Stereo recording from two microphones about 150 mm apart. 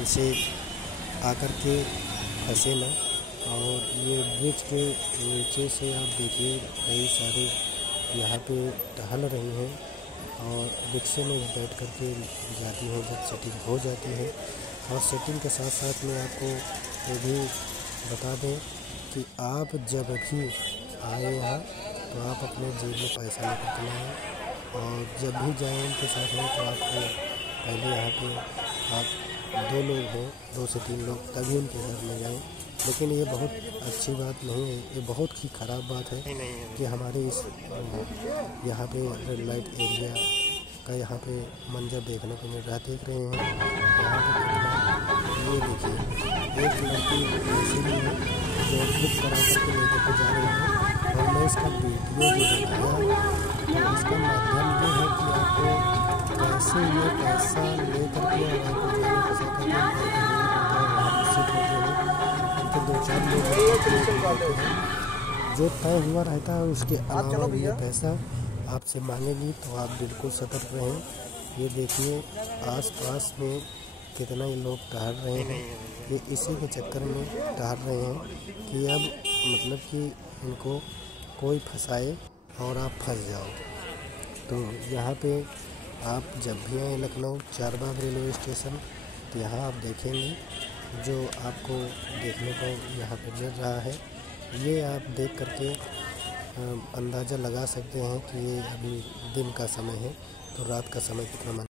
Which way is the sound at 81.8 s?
25° left (ahead or behind).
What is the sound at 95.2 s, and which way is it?
Speech, 25° left (ahead or behind).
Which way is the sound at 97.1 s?
25° left (ahead or behind).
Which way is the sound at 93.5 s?
25° left (ahead or behind).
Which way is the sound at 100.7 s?
30° left (ahead or behind).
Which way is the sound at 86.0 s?
30° left (ahead or behind).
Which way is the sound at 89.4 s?
30° left (ahead or behind).